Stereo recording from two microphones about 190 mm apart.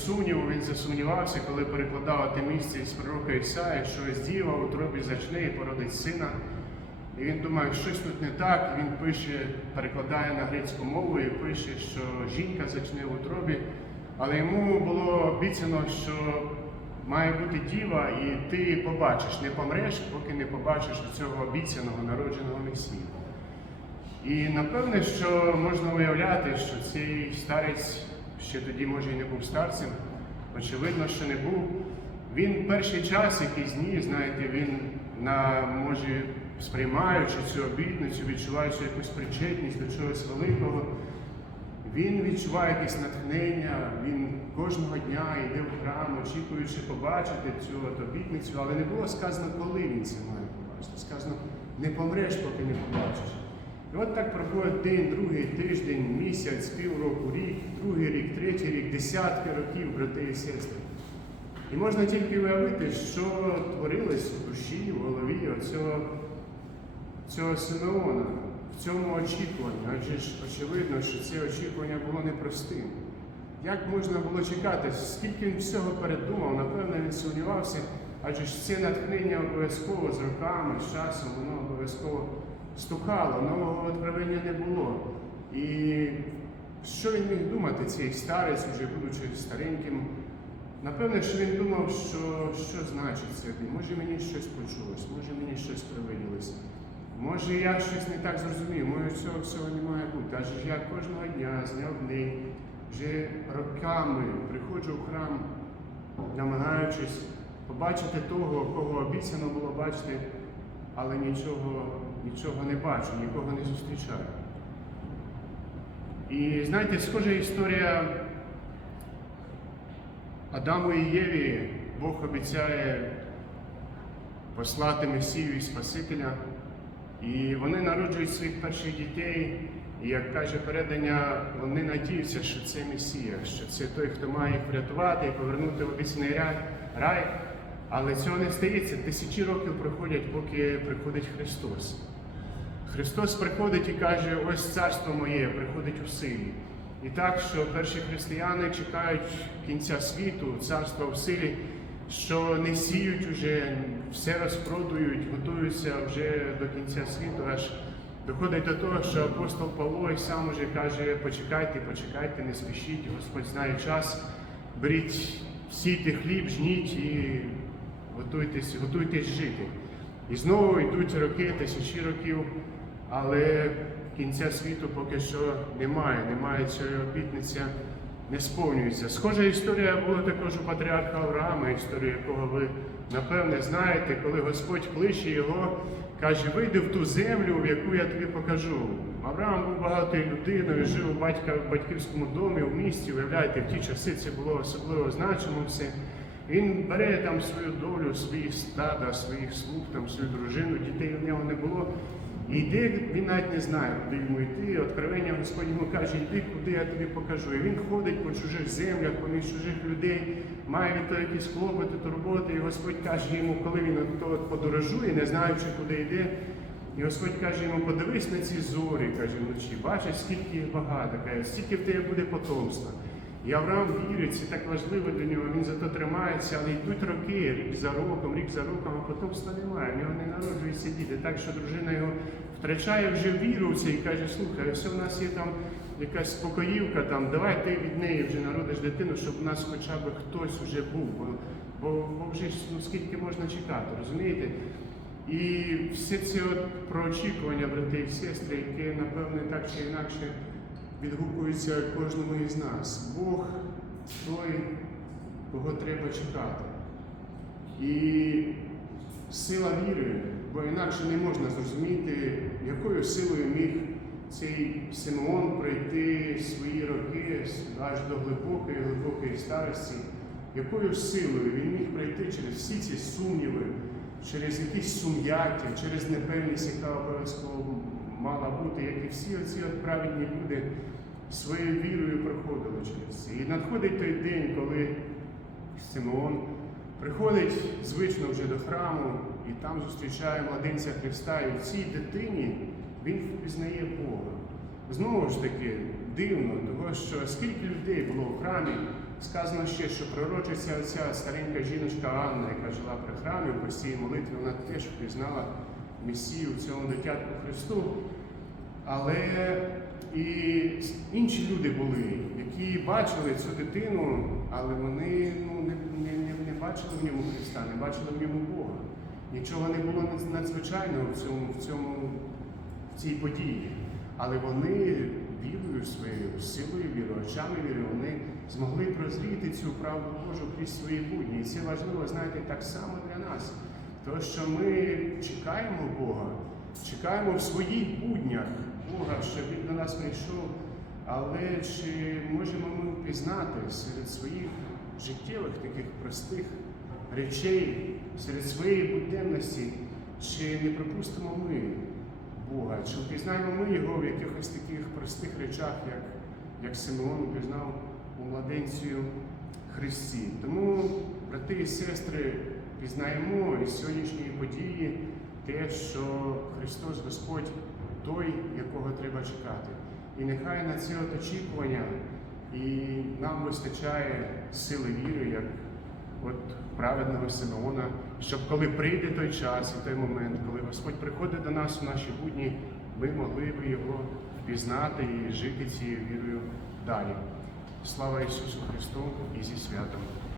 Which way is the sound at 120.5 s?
5° right (ahead or behind).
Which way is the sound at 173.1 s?
10° right (ahead or behind).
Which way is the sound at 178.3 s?
10° right (ahead or behind).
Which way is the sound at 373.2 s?
15° right (ahead or behind).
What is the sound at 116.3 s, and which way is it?
A man's voice, 10° right (ahead or behind).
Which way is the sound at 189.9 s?
10° right (ahead or behind).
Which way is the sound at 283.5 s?
15° right (ahead or behind).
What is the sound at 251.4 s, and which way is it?
A man's voice, 15° right (ahead or behind).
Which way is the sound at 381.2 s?
5° right (ahead or behind).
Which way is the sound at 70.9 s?
15° right (ahead or behind).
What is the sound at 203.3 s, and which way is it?
A man's voice, 10° right (ahead or behind).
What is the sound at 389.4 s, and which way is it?
A man's voice, 5° right (ahead or behind).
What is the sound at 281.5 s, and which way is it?
A man's voice, 15° right (ahead or behind).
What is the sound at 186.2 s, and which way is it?
A man's voice, 5° right (ahead or behind).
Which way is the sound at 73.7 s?
15° right (ahead or behind).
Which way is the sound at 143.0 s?
10° right (ahead or behind).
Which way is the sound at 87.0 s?
15° right (ahead or behind).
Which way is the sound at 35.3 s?
10° right (ahead or behind).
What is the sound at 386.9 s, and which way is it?
A man's voice, 10° right (ahead or behind).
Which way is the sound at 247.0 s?
10° right (ahead or behind).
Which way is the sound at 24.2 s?
10° right (ahead or behind).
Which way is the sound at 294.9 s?
15° right (ahead or behind).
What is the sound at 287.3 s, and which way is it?
A man's voice, 15° right (ahead or behind).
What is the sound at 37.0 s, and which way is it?
A man's voice, 10° right (ahead or behind).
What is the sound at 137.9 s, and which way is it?
A man's voice, 10° right (ahead or behind).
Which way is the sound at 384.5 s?
10° right (ahead or behind).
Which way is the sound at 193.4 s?
10° right (ahead or behind).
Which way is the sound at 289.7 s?
15° right (ahead or behind).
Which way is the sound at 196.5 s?
10° right (ahead or behind).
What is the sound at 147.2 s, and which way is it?
A man's voice, 10° right (ahead or behind).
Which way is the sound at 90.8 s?
15° right (ahead or behind).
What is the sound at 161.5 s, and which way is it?
A man's voice, 5° right (ahead or behind).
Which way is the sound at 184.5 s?
5° right (ahead or behind).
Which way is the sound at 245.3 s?
10° right (ahead or behind).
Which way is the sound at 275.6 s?
20° right (ahead or behind).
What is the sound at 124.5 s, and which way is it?
A man's voice, 10° right (ahead or behind).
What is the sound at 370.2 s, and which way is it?
A man's voice, 15° right (ahead or behind).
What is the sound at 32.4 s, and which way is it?
A man's voice, 10° right (ahead or behind).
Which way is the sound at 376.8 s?
10° right (ahead or behind).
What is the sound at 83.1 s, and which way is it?
A man's voice, 15° right (ahead or behind).